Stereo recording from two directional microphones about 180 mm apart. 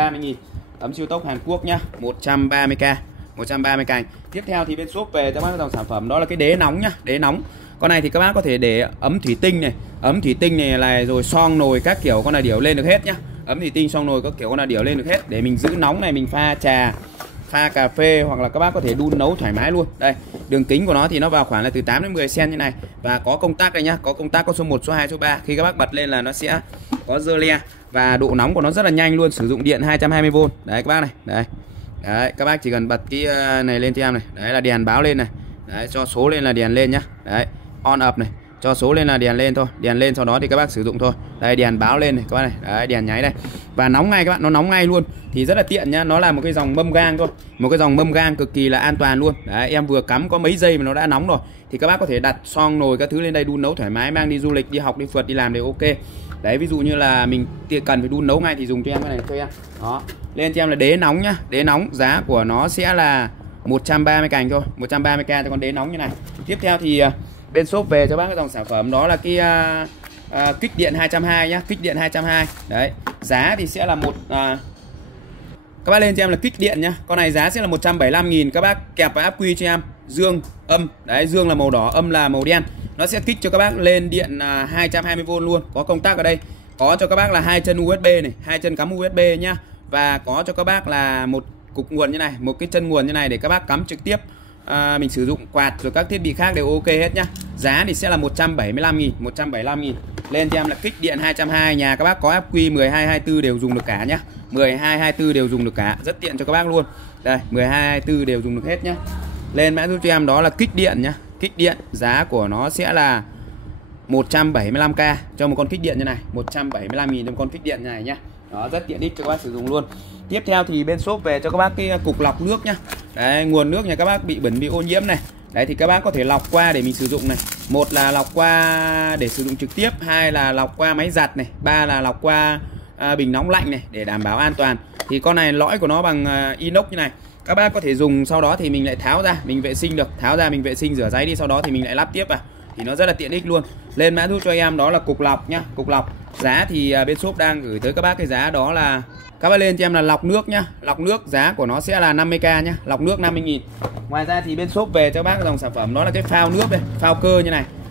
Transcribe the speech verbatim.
mình nhìn tấm siêu tốc Hàn Quốc nhá, một trăm ba mươi k, một trăm ba mươi cành. Tiếp theo thì bên shop về cho bác dòng sản phẩm đó là cái đế nóng nhá, đế nóng. Con này thì các bác có thể để ấm thủy tinh này, ấm thủy tinh này là rồi xoong nồi các kiểu con này điểu lên được hết nhá. Ấm thủy tinh xoong nồi các kiểu con này điểu lên được hết để mình giữ nóng này, mình pha trà, pha cà phê hoặc là các bác có thể đun nấu thoải mái luôn. Đây, đường kính của nó thì nó vào khoảng là từ tám đến mười xăng-ti-mét như này và có công tắc đây nhá, có công tắc có số một, số hai, số ba. Khi các bác bật lên là nó sẽ có rơ le và độ nóng của nó rất là nhanh luôn, sử dụng điện hai trăm hai mươi vôn. Đấy các bác này, đây. Đấy, các bác chỉ cần bật cái này lên cho em này. Đấy là đèn báo lên này. Đấy, cho số lên là đèn lên nhá. Đấy, on up này, cho số lên là đèn lên thôi, đèn lên sau đó thì các bác sử dụng thôi. Đây đèn báo lên này các bác này, đấy đèn nháy đây. Và nóng ngay các bạn, nó nóng ngay luôn. Thì rất là tiện nhá, nó là một cái dòng mâm gang thôi. Một cái dòng mâm gang cực kỳ là an toàn luôn. Đấy, em vừa cắm có mấy giây mà nó đã nóng rồi. Thì các bác có thể đặt xoong nồi các thứ lên đây đun nấu thoải mái, mang đi du lịch, đi học, đi phượt, đi làm đều ok. Đấy, ví dụ như là mình cần phải đun nấu ngay thì dùng cho em cái này cho em. Đó. Lên cho em là đế nóng nhá, đế nóng giá của nó sẽ là một trăm ba mươi cành thôi, một trăm ba mươi k cho con đế nóng như này. Tiếp theo thì bên shop về cho bác cái dòng sản phẩm đó là cái uh, uh, kích điện hai trăm hai mươi nhá, kích điện hai trăm hai mươi. Đấy, giá thì sẽ là một uh, các bác lên cho em là kích điện nhá. Con này giá sẽ là một trăm bảy mươi lăm nghìn, các bác kẹp vào áp quy cho em dương âm. Đấy, dương là màu đỏ, âm là màu đen. Nó sẽ kích cho các bác lên điện uh, hai trăm hai mươi vôn luôn, có công tắc ở đây. Có cho các bác là hai chân u ét bê này, hai chân cắm u ét bê nhá. Và có cho các bác là một cục nguồn như này, một cái chân nguồn như này để các bác cắm trực tiếp. À, mình sử dụng quạt rồi các thiết bị khác đều ok hết nhá. Giá thì sẽ là một trăm bảy mươi lăm nghìn, một trăm bảy mươi lăm nghìn. Lên cho em là kích điện hai trăm hai mươi, nhà các bác có áp quy mười hai, hai mươi tư đều dùng được cả nhá. mười hai, hai mươi tư đều dùng được cả, rất tiện cho các bác luôn. Đây, mười hai, hai mươi tư đều dùng được hết nhá. Lên mã giúp cho em đó là kích điện nhá. Kích điện giá của nó sẽ là một trăm bảy mươi lăm k cho một con kích điện như này, một trăm bảy mươi lăm nghìn cho một con kích điện như này nhá. Đó, rất tiện ích cho các bác sử dụng luôn. Tiếp theo thì bên shop về cho các bác cái cục lọc nước nhá. Đấy, nguồn nước nhà các bác bị bẩn, bị ô nhiễm này. Đấy thì các bác có thể lọc qua để mình sử dụng này. Một là lọc qua để sử dụng trực tiếp, hai là lọc qua máy giặt này, ba là lọc qua à, bình nóng lạnh này để đảm bảo an toàn. Thì con này lõi của nó bằng à, inox như này. Các bác có thể dùng sau đó thì mình lại tháo ra, mình vệ sinh được, tháo ra mình vệ sinh rửa ráy đi, sau đó thì mình lại lắp tiếp vào. Thì nó rất là tiện ích luôn. Lên mã giúp cho em đó là cục lọc nhá, cục lọc. Giá thì à, bên shop đang gửi tới các bác cái giá đó là các bác lên cho em là lọc nước nhá. Lọc nước giá của nó sẽ là năm mươi k nhá, lọc nước năm mươi nghìn. Ngoài ra thì bên shop về cho bác dòng sản phẩm đó là cái phao nước đây, phao cơ như này.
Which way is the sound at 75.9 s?
50° right (ahead or behind).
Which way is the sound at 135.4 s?
50° right (ahead or behind).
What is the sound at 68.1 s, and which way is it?
Speech, 35° right (ahead or behind).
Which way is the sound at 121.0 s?
5° left (ahead or behind).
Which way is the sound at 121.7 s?
40° right (ahead or behind).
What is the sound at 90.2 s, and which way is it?
Speech, 50° right (ahead or behind).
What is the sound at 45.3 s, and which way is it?
Speech, 45° right (ahead or behind).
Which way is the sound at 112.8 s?
50° right (ahead or behind).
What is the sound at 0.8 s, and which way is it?
Speech, 35° right (ahead or behind).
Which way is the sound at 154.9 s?
40° right (ahead or behind).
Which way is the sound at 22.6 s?
50° right (ahead or behind).